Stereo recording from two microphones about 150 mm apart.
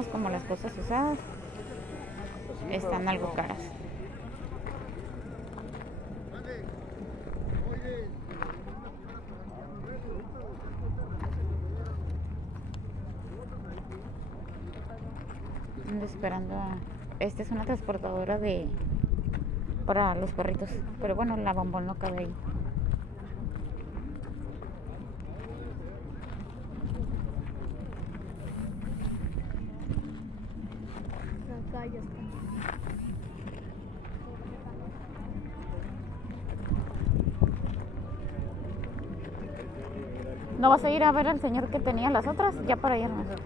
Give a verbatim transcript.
Como las cosas usadas están algo caras. Ando esperando a... Esta es una transportadora de para los perritos, pero bueno, la Bombón no cabe ahí. Acá ya está. ¿No vas a ir a ver al señor que tenía las otras? Ya para allá no.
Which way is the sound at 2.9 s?
45° right (ahead or behind).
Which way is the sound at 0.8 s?
50° right (ahead or behind).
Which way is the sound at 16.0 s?
50° right (ahead or behind).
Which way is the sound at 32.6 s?
50° left (ahead or behind).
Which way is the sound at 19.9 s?
40° right (ahead or behind).